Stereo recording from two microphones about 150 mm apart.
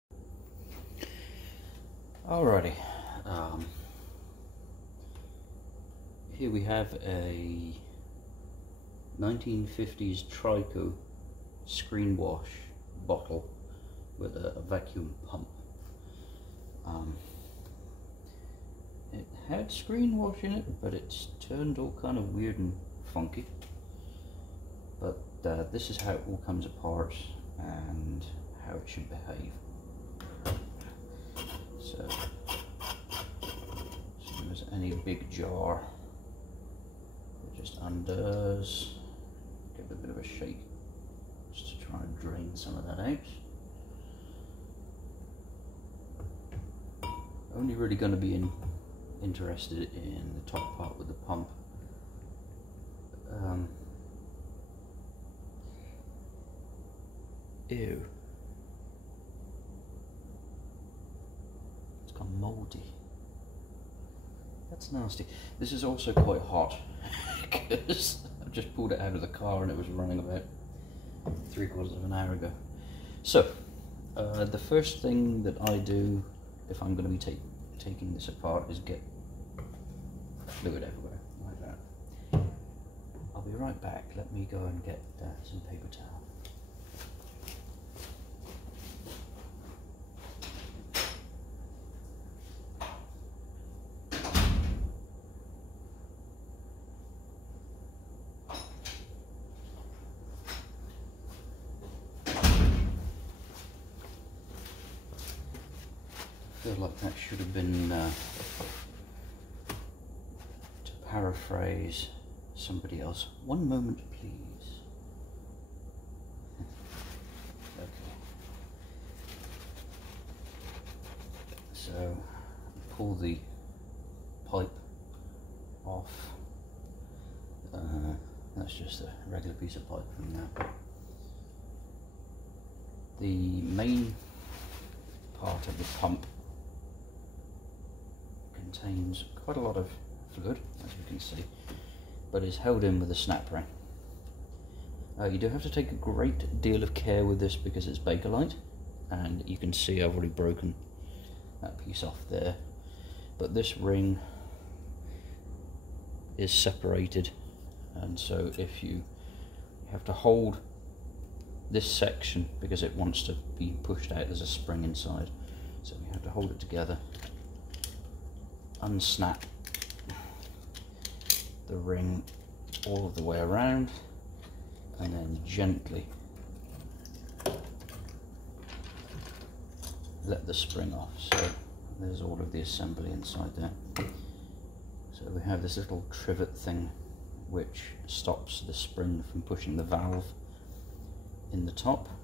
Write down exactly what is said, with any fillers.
Alrighty, um, here we have a nineteen fifties Trico screen wash bottle with a, a vacuum pump. Um, it had screen wash in it, but it's turned all kind of weird and funky. But uh, this is how it all comes apart and how it should behave. So, same as any big jar, it just undoes, give it a bit of a shake just to try and drain some of that out. Only really going to be in, interested in the top part with the pump. Um, ew. It's gone mouldy. That's nasty. This is also quite hot because I've just pulled it out of the car and it was running about three quarters of an hour ago. So, uh, the first thing that I do if I'm going to be take, taking this apart is get fluid everywhere, like that. I'll be right back. Let me go and get uh, some paper towel. I feel like that should have been, uh, to paraphrase somebody else, one moment please. Okay. So, pull the pipe off. Uh, that's just a regular piece of pipe from there. The main part of the pump contains quite a lot of fluid, as you can see, but is held in with a snap ring. Uh, you do have to take a great deal of care with this because it's Bakelite, and you can see I've already broken that piece off there, but this ring is separated, and so if you, you have to hold this section because it wants to be pushed out, there's a spring inside, so you have to hold it together, unsnap the ring all of the way around, and then gently let the spring off. So there's all of the assembly inside there. So we have this little trivet thing which stops the spring from pushing the valve in the top.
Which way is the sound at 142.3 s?
35° left (ahead or behind).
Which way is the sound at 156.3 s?
50° left (ahead or behind).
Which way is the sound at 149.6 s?
50° left (ahead or behind).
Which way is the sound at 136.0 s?
40° left (ahead or behind).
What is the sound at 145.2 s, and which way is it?
Speech, 30° left (ahead or behind).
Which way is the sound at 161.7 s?
35° left (ahead or behind).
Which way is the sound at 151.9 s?
30° left (ahead or behind).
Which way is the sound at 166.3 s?
35° left (ahead or behind).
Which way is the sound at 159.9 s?
40° left (ahead or behind).